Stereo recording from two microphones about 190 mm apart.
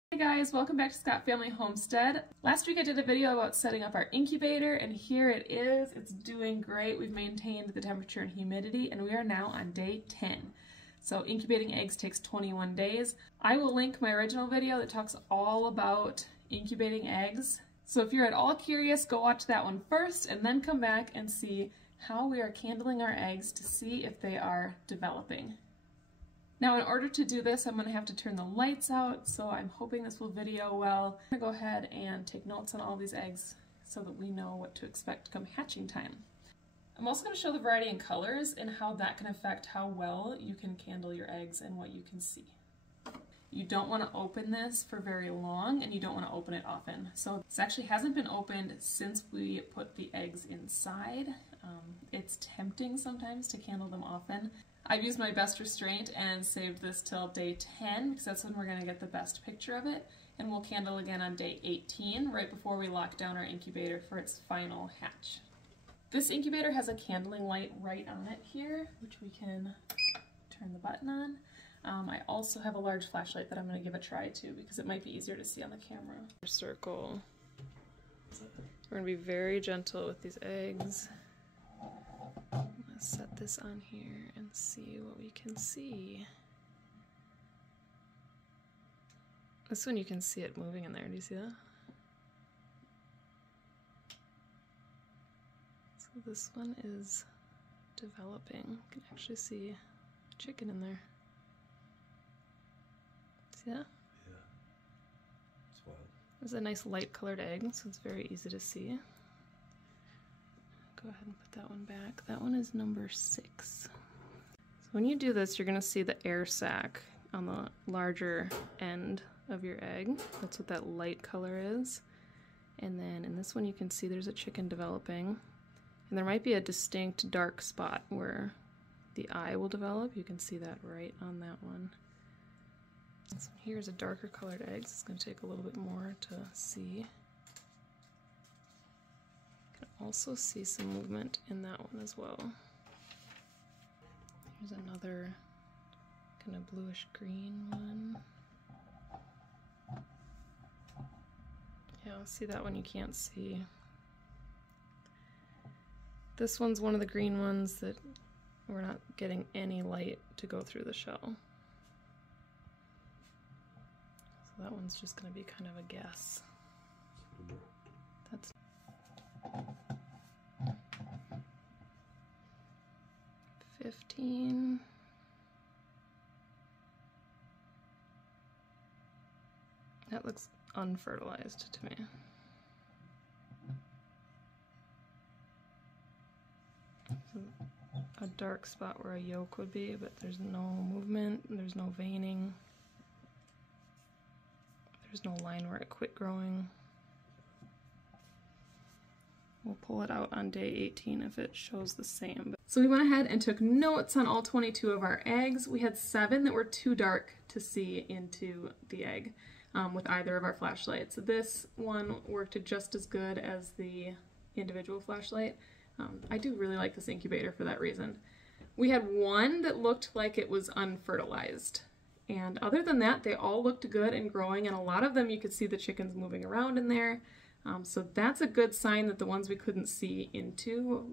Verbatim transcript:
Hey guys, welcome back to Scott Family Homestead. Last week I did a video about setting up our incubator, and here it is. It's doing great. We've maintained the temperature and humidity, and we are now on day ten. So incubating eggs takes twenty-one days. I will link my original video that talks all about incubating eggs. So if you're at all curious, go watch that one first and then come back and see how we are candling our eggs to see if they are developing. Now in order to do this, I'm going to have to turn the lights out, so I'm hoping this will video well. I'm going to go ahead and take notes on all these eggs so that we know what to expect come hatching time. I'm also going to show the variety in colors and how that can affect how well you can candle your eggs and what you can see. You don't want to open this for very long, and you don't want to open it often. So this actually hasn't been opened since we put the eggs inside. Um, it's tempting sometimes to candle them often. I've used my best restraint and saved this till day ten because that's when we're going to get the best picture of it, and we'll candle again on day eighteen, right before we lock down our incubator for its final hatch. This incubator has a candling light right on it here, which we can turn the button on. Um, I also have a large flashlight that I'm going to give a try too because it might be easier to see on the camera. Circle. We're going to be very gentle with these eggs. I'm going to set this on here and see what we can see. This one you can see it moving in there. Do you see that? So this one is developing. You can actually see a chicken in there. See that? Yeah. It's wild. It's a nice light colored egg, so it's very easy to see. Go ahead and put that one back. That one is number six. So when you do this, you're going to see the air sac on the larger end of your egg. That's what that light color is. And then in this one you can see there's a chicken developing. And there might be a distinct dark spot where the eye will develop. You can see that right on that one. This one here is a darker colored egg, so it's going to take a little bit more to see. Also see some movement in that one as well. Here's another kind of bluish green one. Yeah, see that one you can't see. This one's one of the green ones that we're not getting any light to go through the shell. So that one's just going to be kind of a guess. That's fifteen. That looks unfertilized to me. There's a dark spot where a yolk would be, but there's no movement, there's no veining, there's no line where it quit growing. We'll pull it out on day eighteen if it shows the same. So we went ahead and took notes on all twenty-two of our eggs. We had seven that were too dark to see into the egg um, with either of our flashlights. This one worked just as good as the individual flashlight. Um, I do really like this incubator for that reason. We had one that looked like it was unfertilized. And other than that, they all looked good and growing, and a lot of them you could see the chickens moving around in there. Um, so that's a good sign that the ones we couldn't see into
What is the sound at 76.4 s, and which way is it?
Speech, 5° left (ahead or behind).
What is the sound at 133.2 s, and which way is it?
Speech, centre (ahead or behind).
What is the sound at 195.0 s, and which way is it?
Speech, 5° left (ahead or behind).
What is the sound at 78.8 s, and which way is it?
Speech, 5° left (ahead or behind).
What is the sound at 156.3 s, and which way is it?
Speech, centre (ahead or behind).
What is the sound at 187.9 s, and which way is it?
Speech, 5° left (ahead or behind).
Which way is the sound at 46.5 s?
20° left (ahead or behind).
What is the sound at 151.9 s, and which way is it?
Speech, centre (ahead or behind).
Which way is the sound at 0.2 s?
20° left (ahead or behind).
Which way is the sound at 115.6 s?
Centre (ahead or behind).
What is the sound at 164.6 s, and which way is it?
Speech, 10° left (ahead or behind).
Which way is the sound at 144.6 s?
Centre (ahead or behind).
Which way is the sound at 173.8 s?
Centre (ahead or behind).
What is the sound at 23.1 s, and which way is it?
Speech, 20° left (ahead or behind).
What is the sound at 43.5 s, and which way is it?
Speech, 20° left (ahead or behind).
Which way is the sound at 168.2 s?
5° left (ahead or behind).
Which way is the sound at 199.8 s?
5° left (ahead or behind).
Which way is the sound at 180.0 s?
5° left (ahead or behind).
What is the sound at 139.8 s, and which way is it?
Speech, centre (ahead or behind).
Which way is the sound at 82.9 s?
Centre (ahead or behind).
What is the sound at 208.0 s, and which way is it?
Speech, centre (ahead or behind).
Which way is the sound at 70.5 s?
20° left (ahead or behind).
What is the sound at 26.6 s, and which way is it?
Speech, 20° left (ahead or behind).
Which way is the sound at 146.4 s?
5° left (ahead or behind).